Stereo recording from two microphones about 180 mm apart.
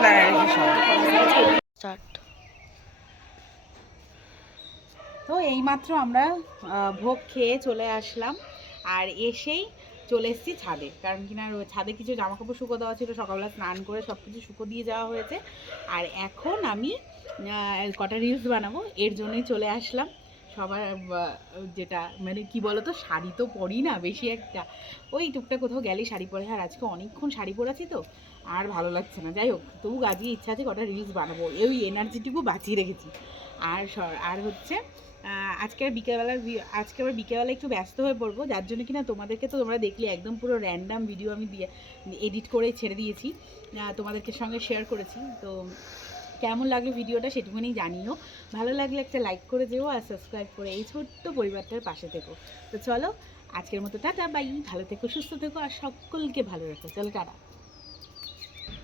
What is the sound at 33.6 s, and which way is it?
Speech, 25° right (ahead or behind).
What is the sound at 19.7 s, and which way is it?
Speech, 25° right (ahead or behind).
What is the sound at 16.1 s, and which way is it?
Speech, 25° right (ahead or behind).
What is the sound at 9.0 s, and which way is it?
A woman's voice, 25° right (ahead or behind).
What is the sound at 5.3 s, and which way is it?
Speech, 20° right (ahead or behind).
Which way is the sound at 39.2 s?
25° right (ahead or behind).